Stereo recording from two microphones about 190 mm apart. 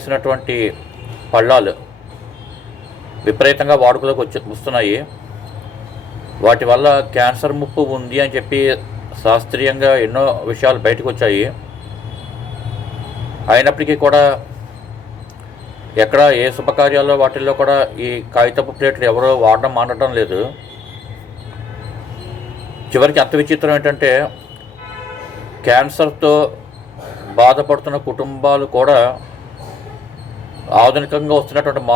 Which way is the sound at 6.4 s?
15° right (ahead or behind).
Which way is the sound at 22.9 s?
10° right (ahead or behind).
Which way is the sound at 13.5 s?
10° right (ahead or behind).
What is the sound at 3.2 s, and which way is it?
Speech, 15° right (ahead or behind).